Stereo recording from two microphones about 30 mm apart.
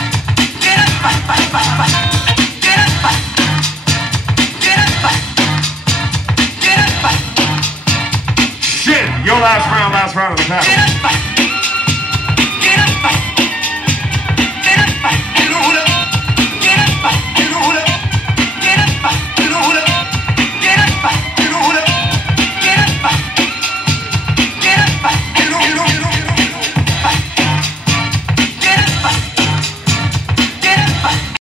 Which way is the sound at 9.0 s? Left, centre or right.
Centre.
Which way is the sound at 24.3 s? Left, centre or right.
Left.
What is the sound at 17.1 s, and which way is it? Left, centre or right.
Music, left.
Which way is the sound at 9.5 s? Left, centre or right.
Centre.